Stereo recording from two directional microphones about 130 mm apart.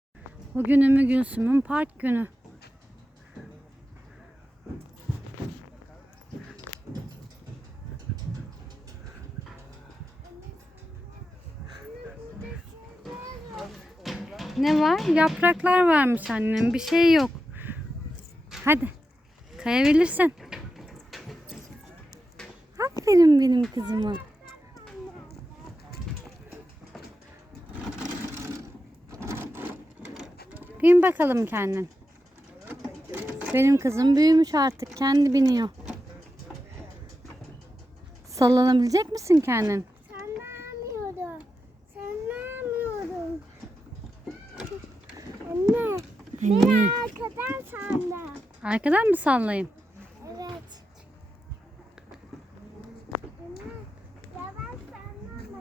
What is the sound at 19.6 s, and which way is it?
Speech, 5° right (ahead or behind).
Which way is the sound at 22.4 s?
5° left (ahead or behind).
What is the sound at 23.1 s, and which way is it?
Speech, 30° right (ahead or behind).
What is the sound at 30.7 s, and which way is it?
Speech, 15° right (ahead or behind).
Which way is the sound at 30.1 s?
5° right (ahead or behind).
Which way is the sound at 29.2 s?
20° right (ahead or behind).